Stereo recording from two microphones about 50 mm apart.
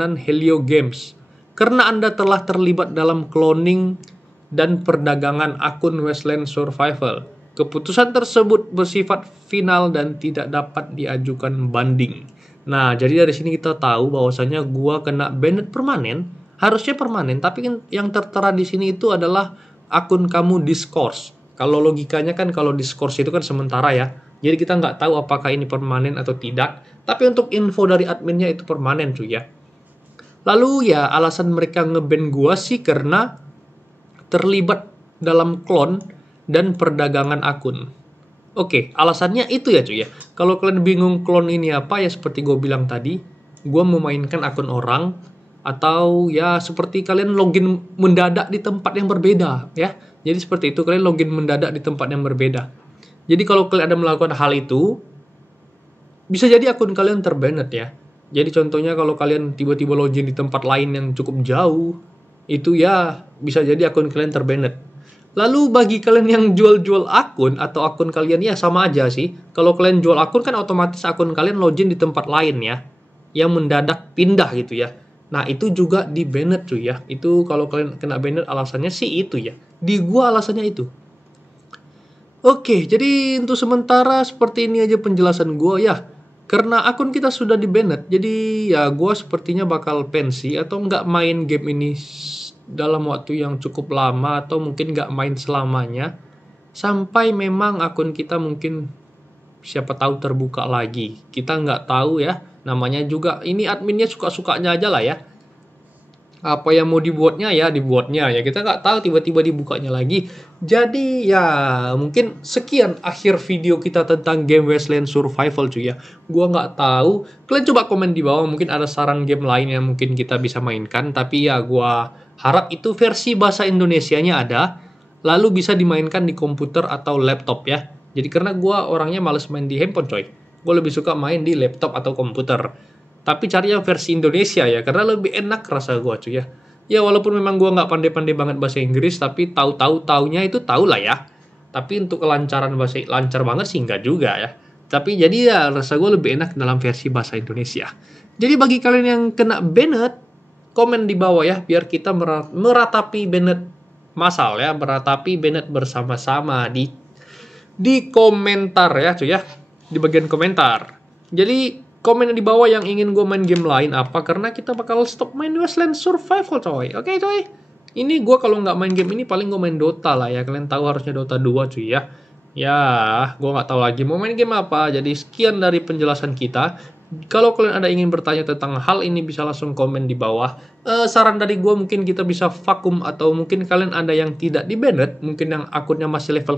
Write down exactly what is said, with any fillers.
Helio Games karena Anda telah terlibat dalam cloning dan perdagangan akun Wasteland Survival. Keputusan tersebut bersifat final dan tidak dapat diajukan banding. Nah, jadi dari sini kita tahu bahwasanya gua kena banned permanen, harusnya permanen, tapi yang tertera di sini itu adalah akun kamu Discourse. Kalau logikanya kan kalau Discourse itu kan sementara ya. Jadi kita nggak tahu apakah ini permanen atau tidak. Tapi untuk info dari adminnya itu permanen cuy ya. Lalu ya alasan mereka nge-ban gua sih karena terlibat dalam klon dan perdagangan akun. Oke, alasannya itu ya cuy ya. Kalau kalian bingung klon ini apa ya seperti gue bilang tadi, gue memainkan akun orang atau ya seperti kalian login mendadak di tempat yang berbeda ya. Jadi seperti itu, kalian login mendadak di tempat yang berbeda. Jadi kalau kalian ada melakukan hal itu, bisa jadi akun kalian terbanned ya. Jadi contohnya kalau kalian tiba-tiba login di tempat lain yang cukup jauh, itu ya bisa jadi akun kalian terbanned. Lalu bagi kalian yang jual-jual akun atau akun kalian ya sama aja sih. Kalau kalian jual akun kan otomatis akun kalian login di tempat lain ya, yang mendadak pindah gitu ya. Nah itu juga di banned cuy ya. Itu kalau kalian kena banned alasannya sih itu ya. Di gua alasannya itu. Oke, jadi untuk sementara seperti ini aja penjelasan gua ya. Karena akun kita sudah di banned, jadi ya gua sepertinya bakal pensi atau nggak main game ini dalam waktu yang cukup lama atau mungkin nggak main selamanya sampai memang akun kita mungkin siapa tahu terbuka lagi. Kita nggak tahu ya. Namanya juga ini adminnya suka-sukanya aja lah ya. Apa yang mau dibuatnya ya dibuatnya ya. Kita nggak tahu tiba-tiba dibukanya lagi. Jadi ya mungkin sekian akhir video kita tentang game Wasteland Survival cuy ya. Gua nggak tahu. Kalian coba komen di bawah mungkin ada saran game lain yang mungkin kita bisa mainkan. Tapi ya gua harap itu versi bahasa Indonesianya ada. Lalu bisa dimainkan di komputer atau laptop ya. Jadi karena gua orangnya males main di handphone coy. Gue lebih suka main di laptop atau komputer. Tapi cari yang versi Indonesia ya, karena lebih enak rasa gue cuy ya. Ya walaupun memang gue nggak pandai-pandai banget bahasa Inggris, tapi tahu-tahu taunya itu tahu lah ya. Tapi untuk kelancaran bahasa lancar banget sih nggak juga ya. Tapi jadi ya rasa gue lebih enak dalam versi bahasa Indonesia. Jadi bagi kalian yang kena banned, komen di bawah ya, biar kita meratapi banned massal ya, meratapi banned bersama-sama di di komentar ya cuy ya. Di bagian komentar. Jadi komen di bawah yang ingin gue main game lain apa, karena kita bakal stop main Wasteland Survival coy. Oke coy. Ini gue kalau nggak main game ini paling gue main Dota lah ya. Kalian tahu harusnya Dota dua cuy ya. Ya gue nggak tahu lagi mau main game apa. Jadi sekian dari penjelasan kita. Kalau kalian ada ingin bertanya tentang hal ini bisa langsung komen di bawah. Uh, saran dari gue mungkin kita bisa vakum atau mungkin kalian ada yang tidak di banned, mungkin yang akunnya masih level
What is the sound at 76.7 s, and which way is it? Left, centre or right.
A man's voice, centre.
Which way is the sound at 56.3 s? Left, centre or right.
Centre.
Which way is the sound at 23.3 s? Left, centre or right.
Centre.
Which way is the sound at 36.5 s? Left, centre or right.
Centre.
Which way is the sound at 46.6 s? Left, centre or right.
Centre.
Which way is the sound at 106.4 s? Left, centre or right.
Centre.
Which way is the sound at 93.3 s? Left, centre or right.
Centre.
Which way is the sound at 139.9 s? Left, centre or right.
Centre.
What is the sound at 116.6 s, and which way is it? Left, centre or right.
Speech, centre.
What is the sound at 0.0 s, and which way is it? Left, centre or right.
Speech, centre.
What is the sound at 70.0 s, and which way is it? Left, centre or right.
A man's voice, centre.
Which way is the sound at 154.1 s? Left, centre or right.
Centre.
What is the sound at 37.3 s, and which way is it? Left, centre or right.
A man's voice, centre.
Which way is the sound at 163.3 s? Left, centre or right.
Centre.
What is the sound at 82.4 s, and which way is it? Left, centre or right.
A man's voice, centre.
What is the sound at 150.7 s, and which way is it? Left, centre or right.
Speech, centre.